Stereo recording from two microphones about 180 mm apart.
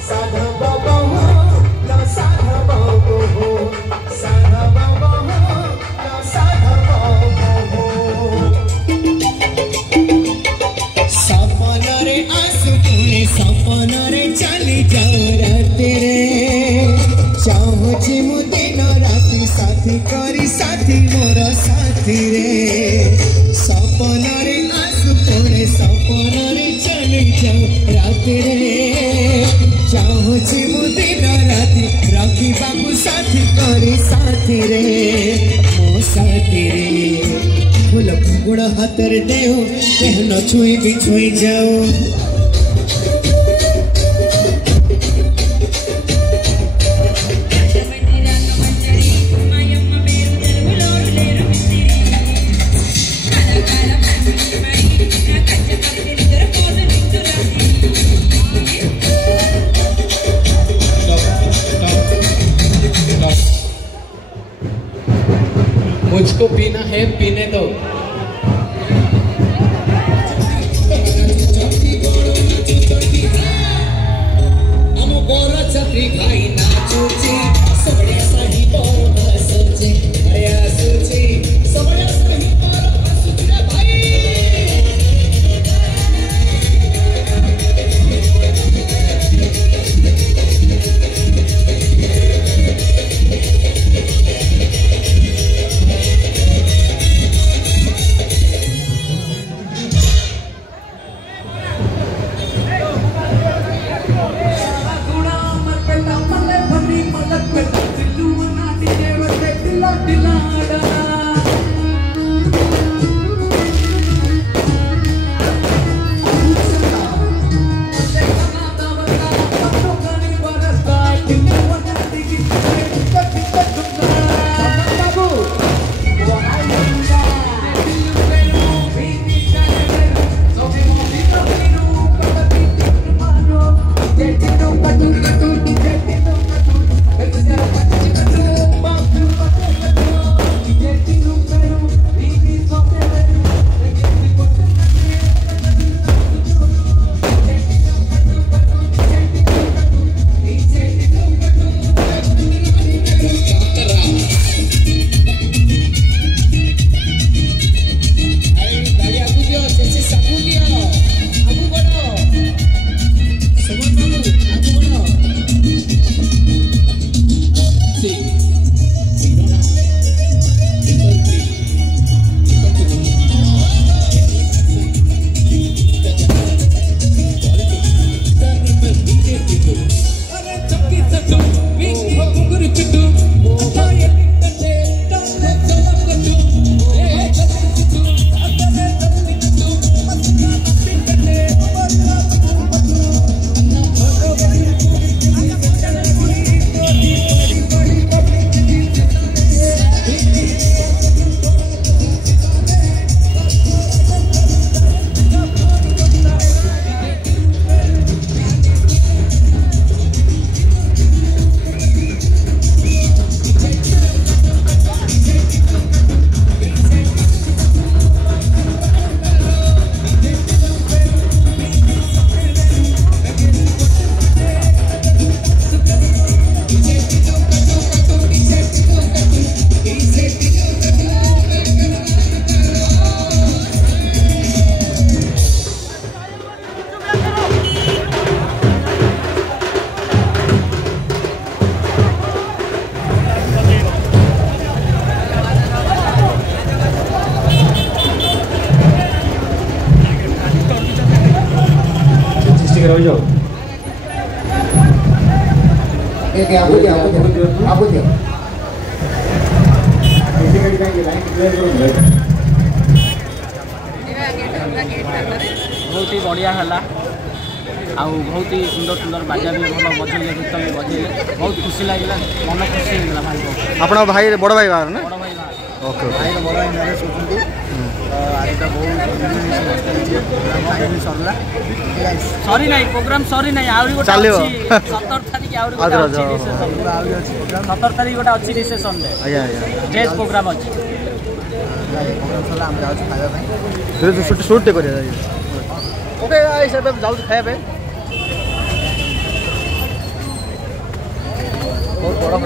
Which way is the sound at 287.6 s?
10° left (ahead or behind).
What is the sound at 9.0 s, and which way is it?
Music, 40° left (ahead or behind).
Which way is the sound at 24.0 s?
45° left (ahead or behind).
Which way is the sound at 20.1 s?
5° left (ahead or behind).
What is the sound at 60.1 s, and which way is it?
Music, 40° left (ahead or behind).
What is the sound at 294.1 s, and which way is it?
Speech, 10° right (ahead or behind).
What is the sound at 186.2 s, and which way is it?
Music, 35° right (ahead or behind).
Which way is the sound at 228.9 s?
35° right (ahead or behind).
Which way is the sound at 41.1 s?
40° left (ahead or behind).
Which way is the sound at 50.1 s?
50° left (ahead or behind).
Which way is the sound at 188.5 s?
15° right (ahead or behind).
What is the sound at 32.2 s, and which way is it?
Music, 15° left (ahead or behind).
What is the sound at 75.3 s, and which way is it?
Music, 70° left (ahead or behind).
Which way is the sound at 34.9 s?
Centre (ahead or behind).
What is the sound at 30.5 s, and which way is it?
Music, 15° left (ahead or behind).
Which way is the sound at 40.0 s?
25° right (ahead or behind).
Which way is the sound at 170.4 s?
40° right (ahead or behind).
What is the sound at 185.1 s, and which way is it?
Music, 45° right (ahead or behind).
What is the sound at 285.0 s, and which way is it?
Speech, 5° left (ahead or behind).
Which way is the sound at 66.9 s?
30° left (ahead or behind).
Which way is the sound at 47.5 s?
45° left (ahead or behind).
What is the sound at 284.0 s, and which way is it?
Speech, 5° right (ahead or behind).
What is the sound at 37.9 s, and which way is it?
Music, 60° left (ahead or behind).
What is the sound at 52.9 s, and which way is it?
Music, 65° left (ahead or behind).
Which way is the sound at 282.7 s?
5° left (ahead or behind).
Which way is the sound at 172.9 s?
35° right (ahead or behind).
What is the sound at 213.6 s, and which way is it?
Music, 15° right (ahead or behind).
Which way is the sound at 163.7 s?
5° left (ahead or behind).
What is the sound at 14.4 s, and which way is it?
Music, 45° left (ahead or behind).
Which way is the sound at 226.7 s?
5° left (ahead or behind).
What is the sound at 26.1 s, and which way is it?
Music, 30° left (ahead or behind).